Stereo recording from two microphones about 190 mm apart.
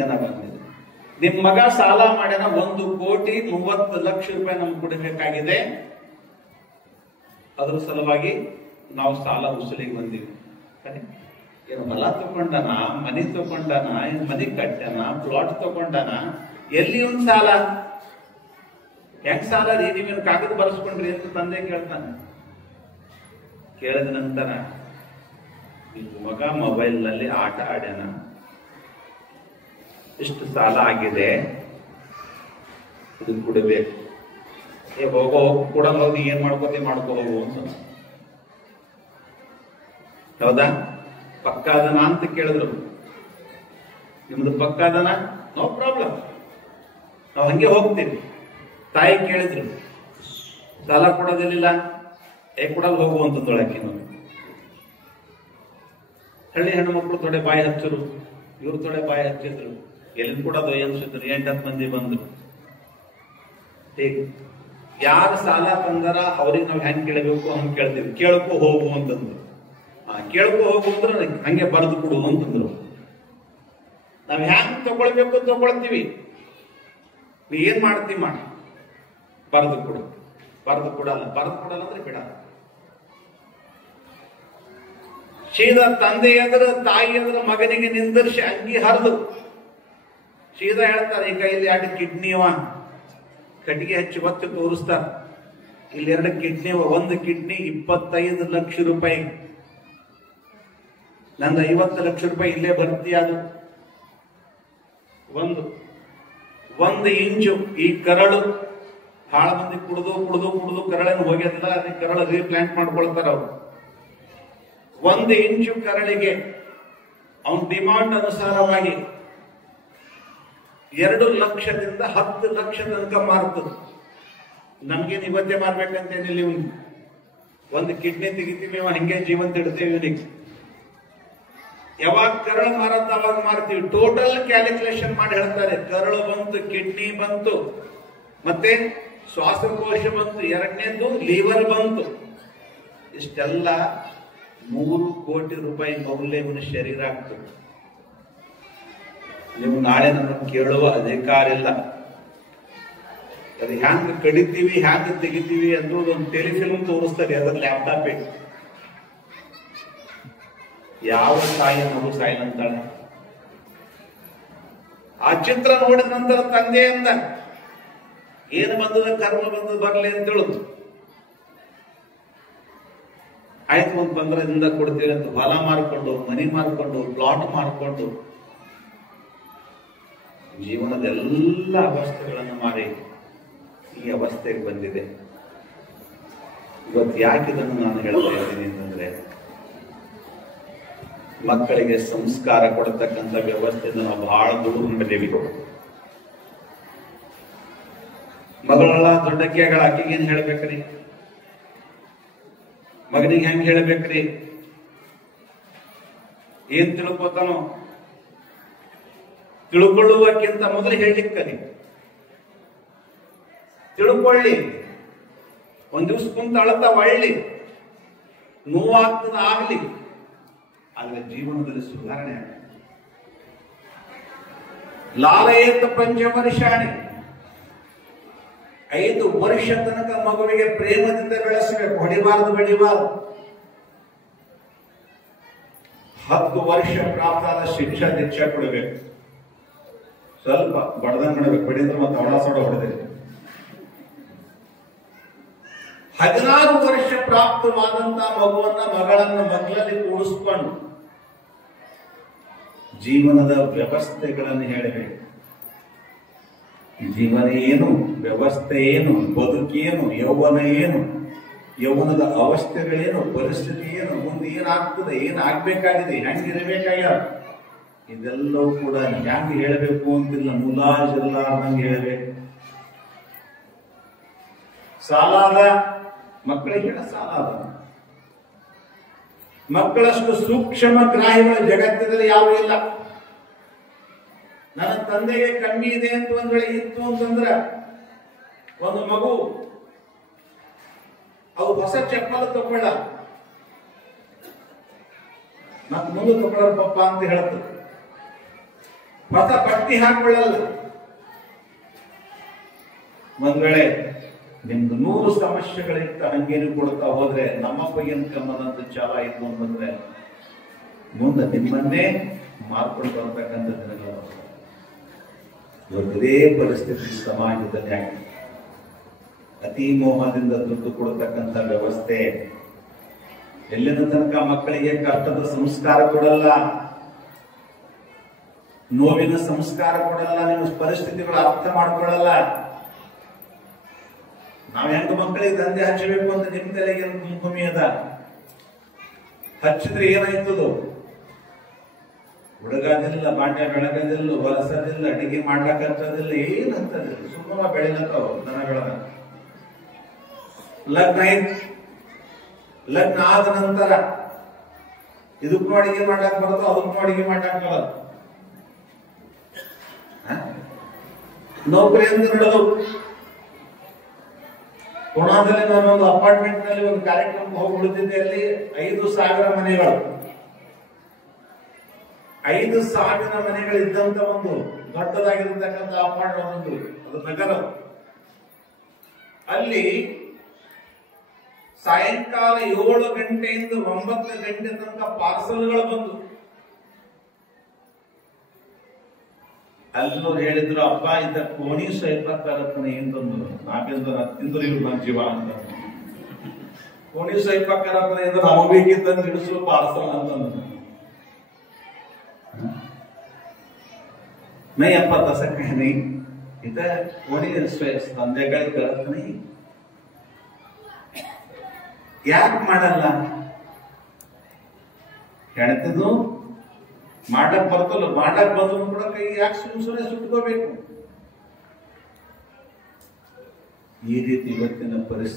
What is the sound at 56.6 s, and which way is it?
A man's voice, 45° left (ahead or behind).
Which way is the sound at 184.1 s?
45° left (ahead or behind).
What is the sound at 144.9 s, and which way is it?
A man's voice, 45° left (ahead or behind).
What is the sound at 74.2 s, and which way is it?
A man's voice, 50° left (ahead or behind).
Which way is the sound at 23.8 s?
45° left (ahead or behind).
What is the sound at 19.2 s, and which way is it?
A man's voice, 45° left (ahead or behind).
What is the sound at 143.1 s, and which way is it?
A man's voice, 45° left (ahead or behind).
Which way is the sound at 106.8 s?
45° left (ahead or behind).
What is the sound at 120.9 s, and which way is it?
A man's voice, 45° left (ahead or behind).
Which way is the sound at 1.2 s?
45° left (ahead or behind).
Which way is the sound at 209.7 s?
45° left (ahead or behind).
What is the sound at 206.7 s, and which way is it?
A man's voice, 45° left (ahead or behind).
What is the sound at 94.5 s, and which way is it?
A man's voice, 45° left (ahead or behind).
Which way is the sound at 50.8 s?
45° left (ahead or behind).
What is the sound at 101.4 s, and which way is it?
A man's voice, 45° left (ahead or behind).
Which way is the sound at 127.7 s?
45° left (ahead or behind).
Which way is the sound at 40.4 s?
45° left (ahead or behind).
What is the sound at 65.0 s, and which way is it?
A man's voice, 45° left (ahead or behind).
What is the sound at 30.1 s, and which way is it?
A man's voice, 45° left (ahead or behind).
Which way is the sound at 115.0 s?
45° left (ahead or behind).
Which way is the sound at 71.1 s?
45° left (ahead or behind).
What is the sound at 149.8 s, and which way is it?
A man's voice, 45° left (ahead or behind).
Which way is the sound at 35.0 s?
45° left (ahead or behind).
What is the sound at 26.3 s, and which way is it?
A man's voice, 45° left (ahead or behind).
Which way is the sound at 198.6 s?
45° left (ahead or behind).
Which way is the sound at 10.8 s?
50° left (ahead or behind).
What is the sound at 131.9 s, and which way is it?
A man's voice, 45° left (ahead or behind).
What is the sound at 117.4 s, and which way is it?
A man's voice, 45° left (ahead or behind).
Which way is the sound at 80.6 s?
45° left (ahead or behind).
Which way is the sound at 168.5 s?
45° left (ahead or behind).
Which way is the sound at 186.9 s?
45° left (ahead or behind).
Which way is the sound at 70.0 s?
45° left (ahead or behind).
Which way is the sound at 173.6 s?
45° left (ahead or behind).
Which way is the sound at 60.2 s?
45° left (ahead or behind).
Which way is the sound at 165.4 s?
45° left (ahead or behind).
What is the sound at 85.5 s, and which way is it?
A man's voice, 45° left (ahead or behind).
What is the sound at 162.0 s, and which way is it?
A man's voice, 45° left (ahead or behind).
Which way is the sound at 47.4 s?
45° left (ahead or behind).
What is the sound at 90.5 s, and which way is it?
A man's voice, 45° left (ahead or behind).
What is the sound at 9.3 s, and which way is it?
A man's voice, 45° left (ahead or behind).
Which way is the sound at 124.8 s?
45° left (ahead or behind).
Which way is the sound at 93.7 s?
45° left (ahead or behind).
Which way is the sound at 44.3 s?
45° left (ahead or behind).